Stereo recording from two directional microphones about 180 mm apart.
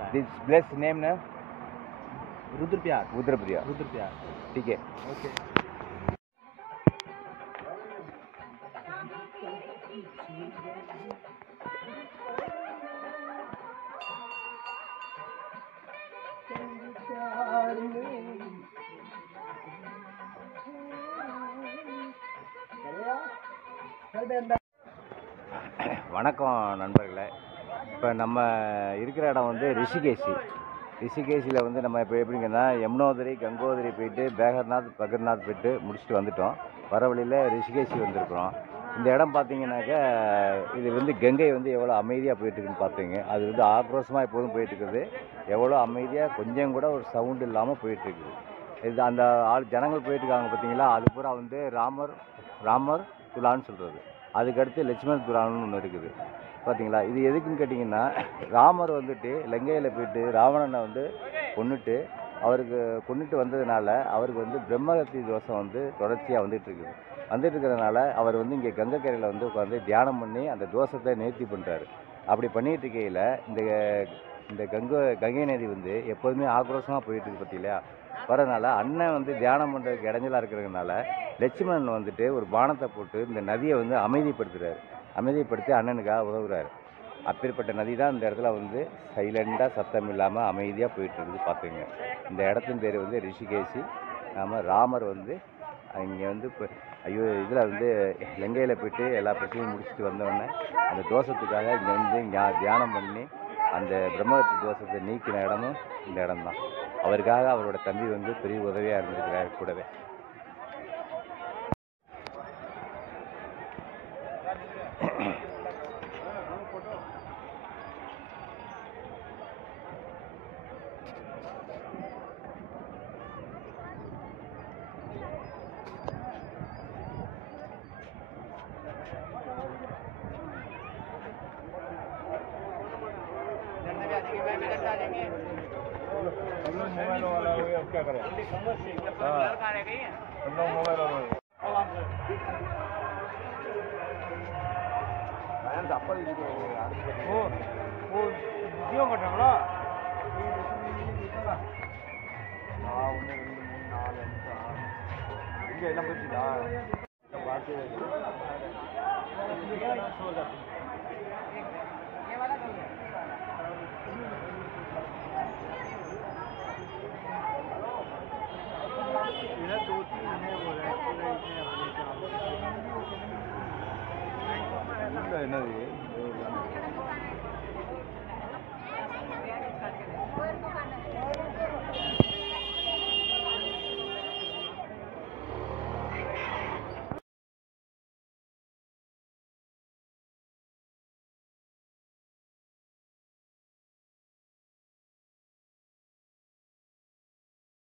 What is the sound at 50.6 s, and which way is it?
Speech, 5° right (ahead or behind).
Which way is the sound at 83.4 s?
10° left (ahead or behind).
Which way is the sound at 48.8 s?
15° left (ahead or behind).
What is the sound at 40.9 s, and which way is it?
A man's voice, 10° right (ahead or behind).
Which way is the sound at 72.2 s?
Centre (ahead or behind).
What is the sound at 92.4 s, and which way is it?
Speech, 15° left (ahead or behind).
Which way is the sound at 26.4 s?
5° right (ahead or behind).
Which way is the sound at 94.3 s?
25° left (ahead or behind).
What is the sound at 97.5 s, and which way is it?
Speech, 15° left (ahead or behind).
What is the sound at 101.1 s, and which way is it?
A man's voice, 15° left (ahead or behind).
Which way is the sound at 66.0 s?
15° left (ahead or behind).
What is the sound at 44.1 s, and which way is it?
Speech, 5° right (ahead or behind).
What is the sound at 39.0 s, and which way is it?
A man's voice, centre (ahead or behind).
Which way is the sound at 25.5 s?
10° left (ahead or behind).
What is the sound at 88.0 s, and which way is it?
A man's voice, 15° left (ahead or behind).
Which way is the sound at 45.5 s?
15° left (ahead or behind).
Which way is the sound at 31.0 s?
5° left (ahead or behind).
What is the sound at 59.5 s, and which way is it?
A man's voice, 5° right (ahead or behind).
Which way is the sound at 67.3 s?
Centre (ahead or behind).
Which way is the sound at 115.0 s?
5° left (ahead or behind).